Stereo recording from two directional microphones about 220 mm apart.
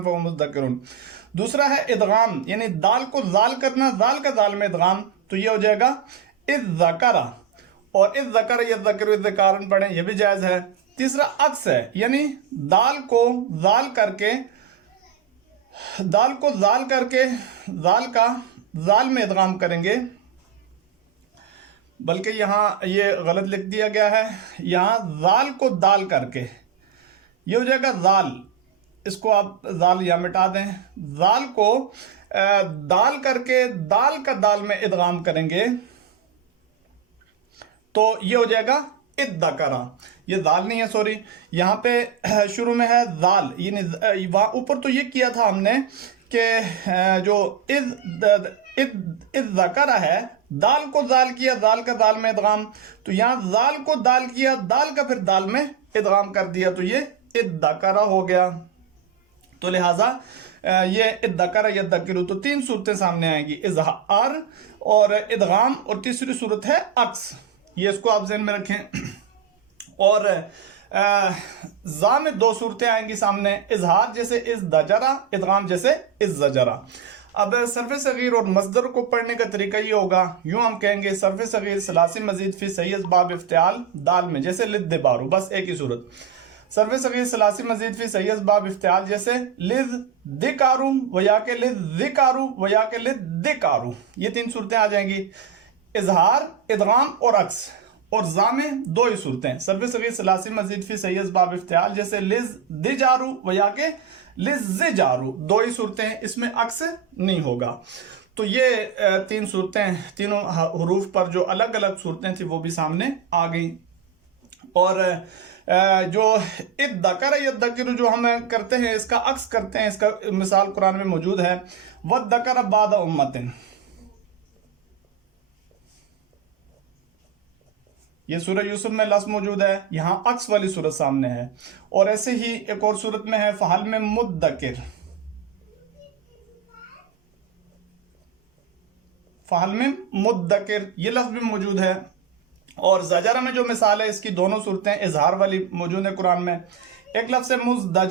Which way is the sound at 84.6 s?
50° right (ahead or behind).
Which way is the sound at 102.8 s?
45° right (ahead or behind).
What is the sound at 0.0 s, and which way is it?
Speech, 45° right (ahead or behind).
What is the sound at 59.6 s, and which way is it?
A man's voice, 50° right (ahead or behind).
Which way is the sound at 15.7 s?
45° right (ahead or behind).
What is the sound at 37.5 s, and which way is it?
Speech, 45° right (ahead or behind).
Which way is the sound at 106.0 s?
55° right (ahead or behind).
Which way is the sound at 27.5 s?
45° right (ahead or behind).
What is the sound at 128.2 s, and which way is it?
A man's voice, 50° right (ahead or behind).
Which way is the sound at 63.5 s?
50° right (ahead or behind).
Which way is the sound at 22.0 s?
50° right (ahead or behind).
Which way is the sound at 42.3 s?
40° right (ahead or behind).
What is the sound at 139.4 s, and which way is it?
A man's voice, 45° right (ahead or behind).